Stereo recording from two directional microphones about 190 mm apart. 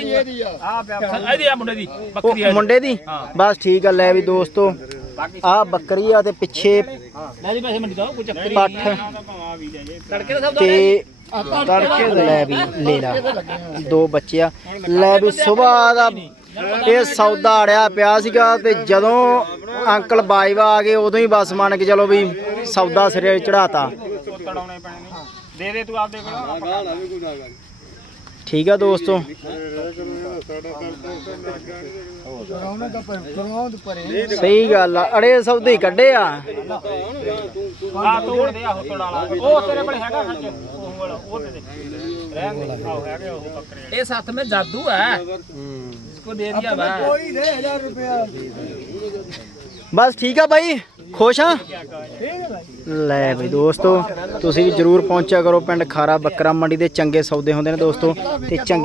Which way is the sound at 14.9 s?
10° right (ahead or behind).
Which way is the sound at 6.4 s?
5° left (ahead or behind).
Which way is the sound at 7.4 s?
40° right (ahead or behind).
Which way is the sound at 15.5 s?
10° right (ahead or behind).